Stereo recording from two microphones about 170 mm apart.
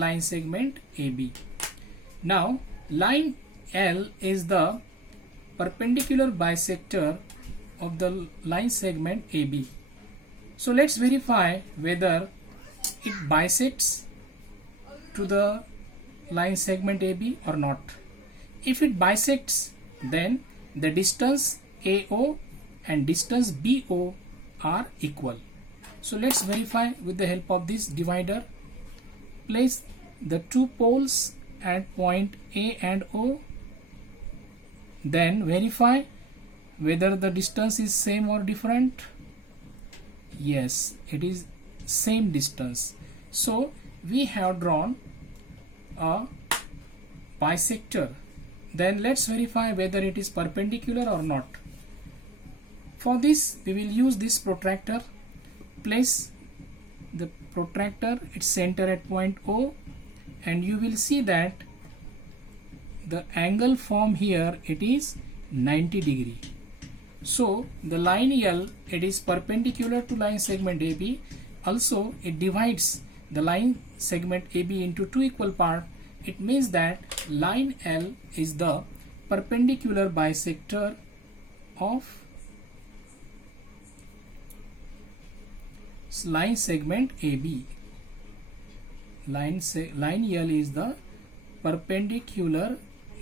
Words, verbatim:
line segment A B. Now line L is the perpendicular bisector of the line segment A B. So let's verify whether it bisects to the line segment A B or not. If it bisects, then the distance A O and distance B O are equal. So let's verify with the help of this divider. Place the two poles at point A and O. Then verify whether the distance is same or different. Yes, it is same distance. So we have drawn a bisector. Then let's verify whether it is perpendicular or not. For this we will use this protractor. Place the protractor its center at point O, and you will see that the angle formed here, it is ninety degree. So the line L, it is perpendicular to line segment A B. Also it divides the line segment A B into two equal parts. It means that line L is the perpendicular bisector of line segment A B. Line, line L is the perpendicular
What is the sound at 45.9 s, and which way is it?
Speech, 65° right (ahead or behind).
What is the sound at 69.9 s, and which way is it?
Speech, 65° right (ahead or behind).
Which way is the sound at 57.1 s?
75° right (ahead or behind).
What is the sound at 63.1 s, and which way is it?
Speech, 75° right (ahead or behind).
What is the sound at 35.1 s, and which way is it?
Speech, 75° right (ahead or behind).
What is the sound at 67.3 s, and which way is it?
Speech, 70° right (ahead or behind).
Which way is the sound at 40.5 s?
70° right (ahead or behind).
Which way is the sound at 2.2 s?
65° right (ahead or behind).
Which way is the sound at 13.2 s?
65° right (ahead or behind).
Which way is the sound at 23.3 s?
65° right (ahead or behind).